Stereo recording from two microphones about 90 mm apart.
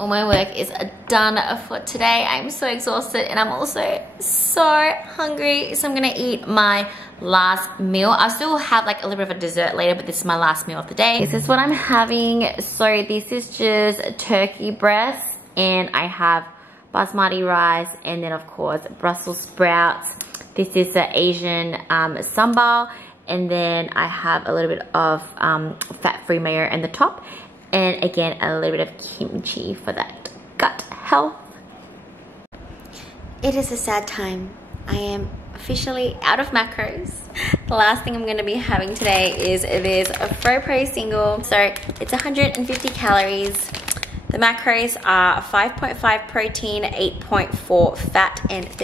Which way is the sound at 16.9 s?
20° right (ahead or behind).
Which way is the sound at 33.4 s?
5° right (ahead or behind).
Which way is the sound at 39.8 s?
10° right (ahead or behind).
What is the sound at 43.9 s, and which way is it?
Speech, 10° left (ahead or behind).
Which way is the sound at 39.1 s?
15° left (ahead or behind).